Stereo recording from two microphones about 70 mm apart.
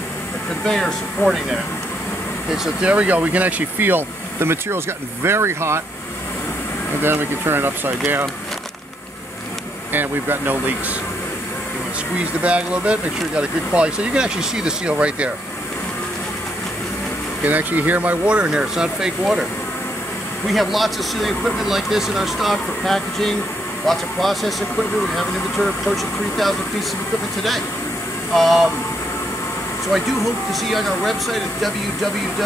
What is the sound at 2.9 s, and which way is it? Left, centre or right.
Speech, centre.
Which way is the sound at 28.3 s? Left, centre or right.
Centre.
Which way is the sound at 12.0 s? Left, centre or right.
Centre.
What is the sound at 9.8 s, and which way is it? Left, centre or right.
Speech, right.